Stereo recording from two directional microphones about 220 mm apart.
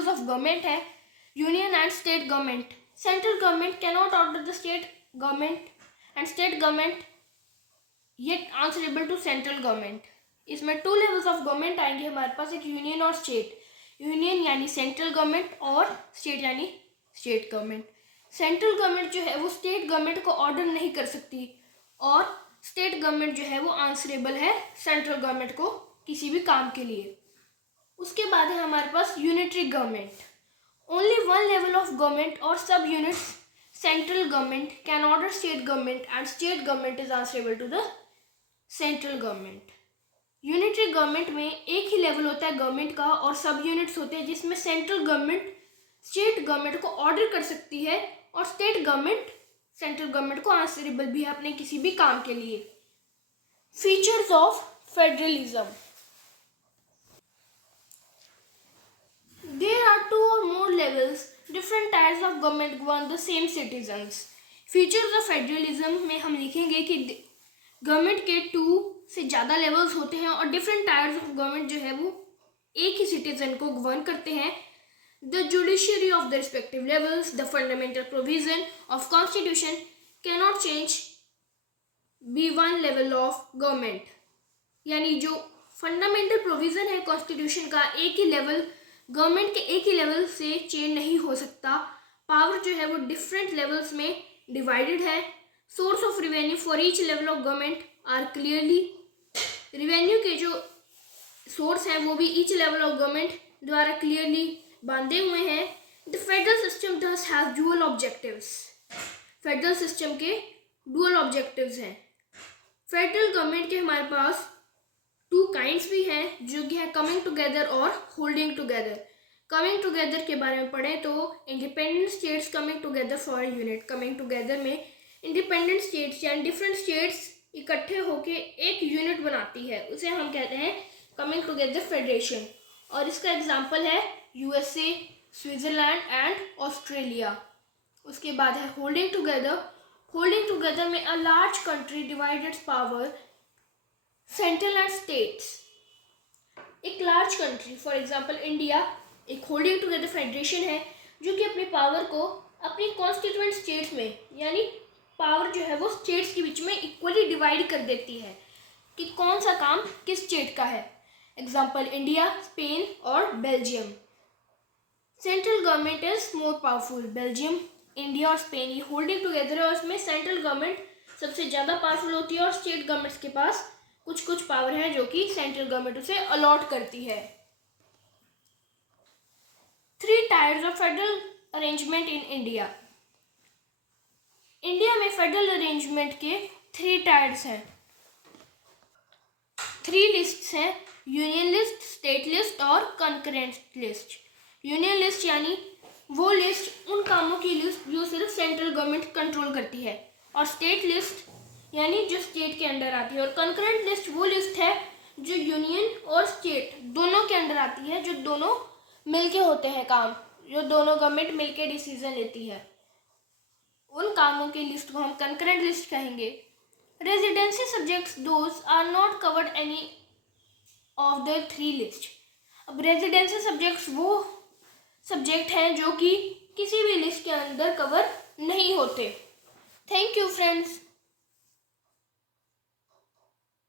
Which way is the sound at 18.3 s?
30° left (ahead or behind).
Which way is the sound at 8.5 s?
30° left (ahead or behind).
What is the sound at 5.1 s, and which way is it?
A woman's voice, 25° left (ahead or behind).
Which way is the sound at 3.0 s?
30° left (ahead or behind).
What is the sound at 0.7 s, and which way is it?
A woman's voice, 35° left (ahead or behind).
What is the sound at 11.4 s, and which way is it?
A woman's voice, 25° left (ahead or behind).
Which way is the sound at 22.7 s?
45° left (ahead or behind).